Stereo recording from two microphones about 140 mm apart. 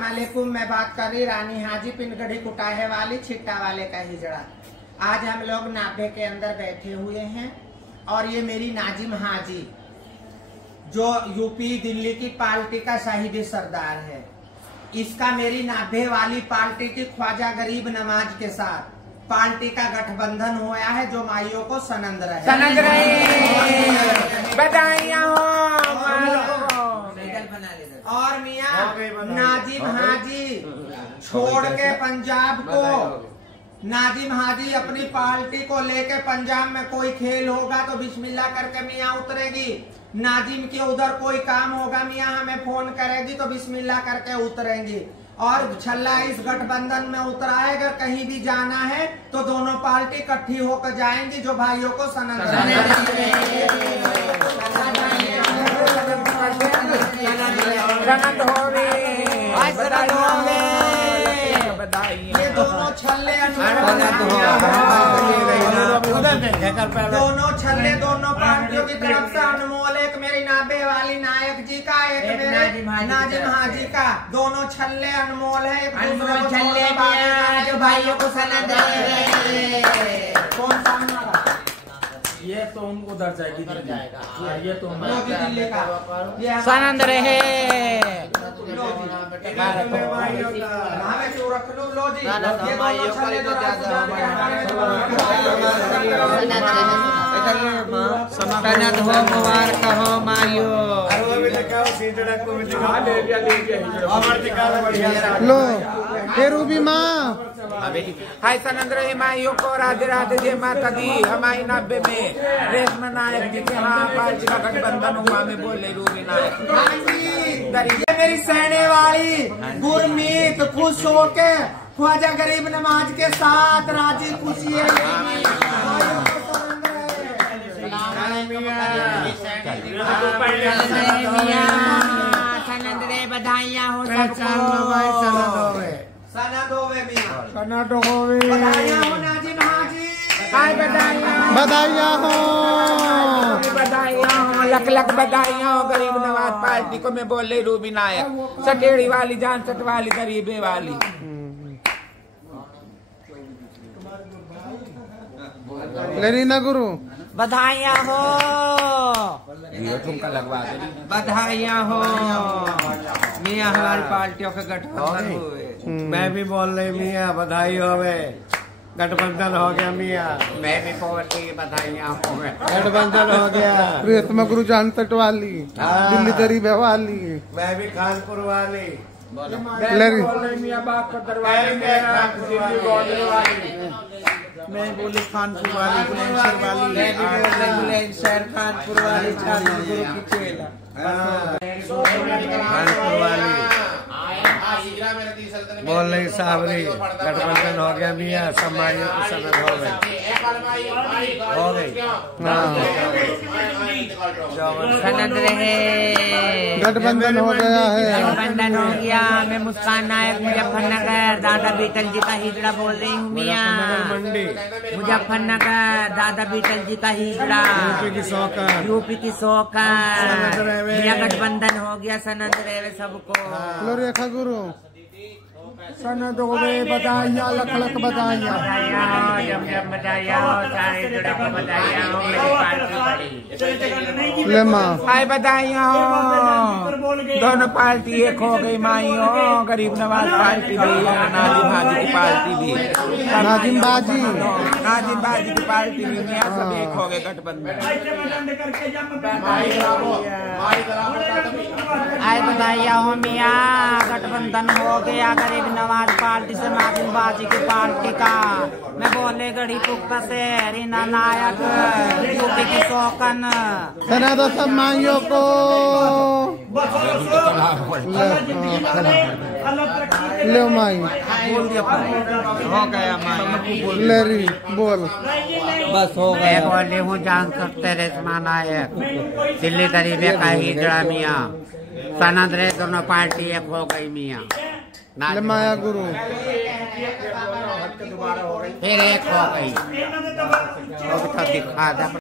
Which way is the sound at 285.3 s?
Centre (ahead or behind).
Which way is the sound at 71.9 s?
20° left (ahead or behind).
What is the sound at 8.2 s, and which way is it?
A woman's voice, 15° left (ahead or behind).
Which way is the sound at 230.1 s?
5° left (ahead or behind).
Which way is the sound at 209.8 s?
10° left (ahead or behind).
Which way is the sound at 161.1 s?
10° left (ahead or behind).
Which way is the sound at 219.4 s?
10° left (ahead or behind).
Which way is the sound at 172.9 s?
45° right (ahead or behind).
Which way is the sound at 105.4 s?
Centre (ahead or behind).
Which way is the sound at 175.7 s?
35° right (ahead or behind).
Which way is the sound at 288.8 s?
40° right (ahead or behind).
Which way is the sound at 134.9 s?
Centre (ahead or behind).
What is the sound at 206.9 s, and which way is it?
A man's voice, 5° left (ahead or behind).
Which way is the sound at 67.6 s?
15° left (ahead or behind).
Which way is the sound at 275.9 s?
40° right (ahead or behind).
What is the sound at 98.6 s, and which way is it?
Speech, 5° left (ahead or behind).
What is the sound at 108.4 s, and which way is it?
Speech, 5° left (ahead or behind).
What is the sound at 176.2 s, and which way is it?
Speech, 10° right (ahead or behind).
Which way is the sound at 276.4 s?
15° left (ahead or behind).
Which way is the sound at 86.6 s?
5° left (ahead or behind).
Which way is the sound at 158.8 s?
10° left (ahead or behind).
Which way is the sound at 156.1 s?
Centre (ahead or behind).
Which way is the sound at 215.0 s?
10° left (ahead or behind).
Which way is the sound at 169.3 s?
10° left (ahead or behind).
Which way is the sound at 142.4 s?
Centre (ahead or behind).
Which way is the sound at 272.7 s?
5° left (ahead or behind).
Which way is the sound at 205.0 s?
10° left (ahead or behind).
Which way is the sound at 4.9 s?
15° left (ahead or behind).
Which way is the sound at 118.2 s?
10° left (ahead or behind).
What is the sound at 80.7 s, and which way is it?
Speech, 40° right (ahead or behind).